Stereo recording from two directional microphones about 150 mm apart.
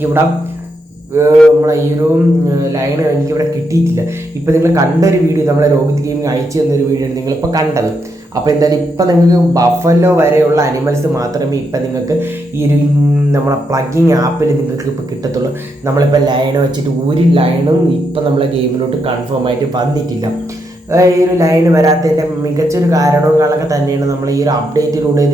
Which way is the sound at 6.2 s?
25° right (ahead or behind).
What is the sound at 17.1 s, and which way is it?
Speech, 35° right (ahead or behind).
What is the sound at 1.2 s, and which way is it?
Speech, 20° right (ahead or behind).